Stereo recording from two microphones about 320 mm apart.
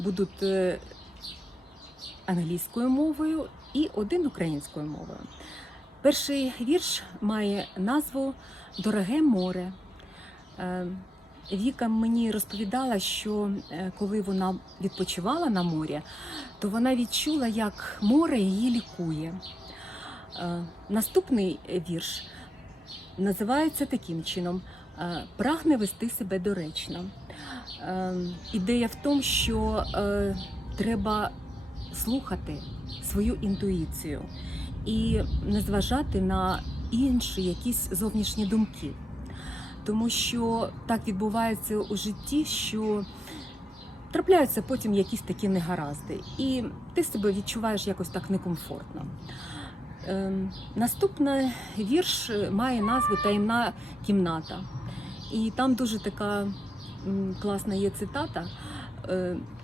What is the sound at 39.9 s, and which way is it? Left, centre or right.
Speech, centre.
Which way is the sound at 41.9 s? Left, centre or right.
Centre.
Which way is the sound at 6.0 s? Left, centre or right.
Centre.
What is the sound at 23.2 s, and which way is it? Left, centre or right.
Speech, centre.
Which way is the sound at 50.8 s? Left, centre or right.
Centre.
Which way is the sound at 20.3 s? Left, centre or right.
Centre.